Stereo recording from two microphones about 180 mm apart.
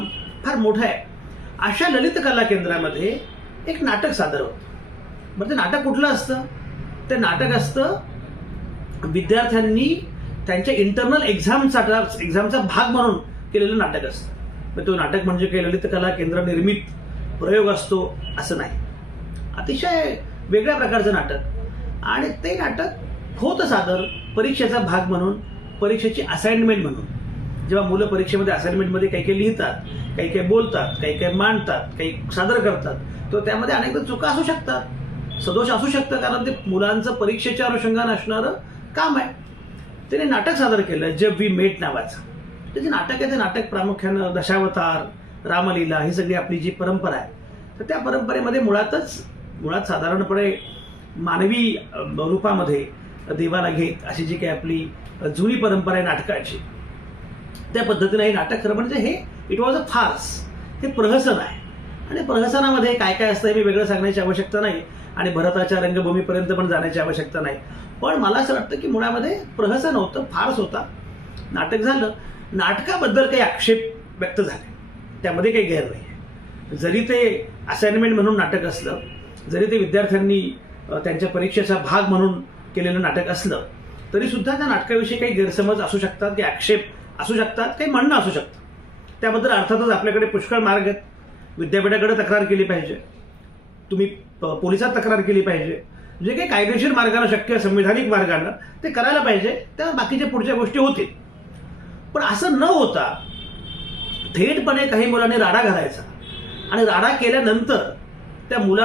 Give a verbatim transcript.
फार मोठं आहे. अशा ललित कला केंद्रामध्ये एक नाटक सादर होतं. बरं, ते नाटक कुठलं असतं? ते नाटक असतं विद्यार्थ्यांनी त्यांच्या इंटरनल एक्झामचा एक्झामचा भाग म्हणून केलेलं नाटक असतं. तो नाटक म्हणजे काही ललित कला केंद्र निर्मित प्रयोग असतो असं नाही. अतिशय वेगळ्या प्रकारचं नाटक. आणि ते नाटक होतं सादर परीक्षेचा भाग म्हणून, परीक्षेची असाइनमेंट म्हणून. जेव्हा मुलं परीक्षेमध्ये असाइनमेंटमध्ये काही काही लिहितात, काही काही बोलतात, काही काही मांडतात, काही सादर करतात, तर त्यामध्ये अनेकदा चुका असू शकतात, सदोष असू शकतं, कारण ते मुलांचं परीक्षेच्या अनुषंगानं असणारं काम आहे. त्याने नाटक सादर केलं जब वी मेट नावाचं. ते जे नाटक आहे ते नाटक प्रामुख्यानं दशावतार, रामलीला ही सगळी आपली जी परंपरा आहे, तर त्या परंपरेमध्ये मुळातच मुळात साधारणपणे मानवी रूपामध्ये देवाला घेत अशी जी काही आपली जुनी परंपरा आहे नाटकाची, त्या पद्धतीने हे नाटक खरं म्हणजे हे इट वॉज अ फार्स. हे प्रहसन आहे. आणि प्रहसनामध्ये काय काय असतं हे मी वेगळं सांगण्याची आवश्यकता नाही आणि भरताच्या रंगभूमीपर्यंत पण जाण्याची आवश्यकता नाही. पण मला असं वाटतं की मुळामध्ये प्रहसन होतं, फार्स होता. नाटक झालं. नाटकाबद्दल काही आक्षेप व्यक्त झाले, त्यामध्ये काही गैर नाही आहे. जरी ते असाइनमेंट म्हणून नाटक असलं, जरी ते विद्यार्थ्यांनी त्यांच्या परीक्षेचा भाग म्हणून केलेलं नाटक असलं, तरी सुद्धा त्या नाटकाविषयी काही गैरसमज असू शकतात, काही आक्षेप असू शकतात, काही म्हणणं असू शकतं. त्याबद्दल अर्थातच आपल्याकडे पुष्कळ मार्ग आहेत. विद्यापीठाकडे तक्रार केली पाहिजे, तुम्ही पोलिसात तक्रार केली पाहिजे, जे काही कायदेशीर मार्गानं शक्य संविधानिक मार्गानं ते करायला पाहिजे. त्या बाकीच्या पुढच्या गोष्टी होतील. पण असं न होता थेटपणे काही मुलांनी राडा घालायचा आणि राडा केल्यानंतर त्या मुला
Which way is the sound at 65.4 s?
10° left (ahead or behind).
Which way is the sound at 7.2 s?
10° left (ahead or behind).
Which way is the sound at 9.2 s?
10° left (ahead or behind).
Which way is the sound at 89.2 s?
10° left (ahead or behind).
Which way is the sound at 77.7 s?
10° left (ahead or behind).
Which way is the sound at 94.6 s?
10° left (ahead or behind).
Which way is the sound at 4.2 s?
10° left (ahead or behind).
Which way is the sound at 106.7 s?
10° left (ahead or behind).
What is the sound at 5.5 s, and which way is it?
A man's voice, 10° left (ahead or behind).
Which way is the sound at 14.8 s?
10° left (ahead or behind).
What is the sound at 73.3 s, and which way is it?
Speech, 10° left (ahead or behind).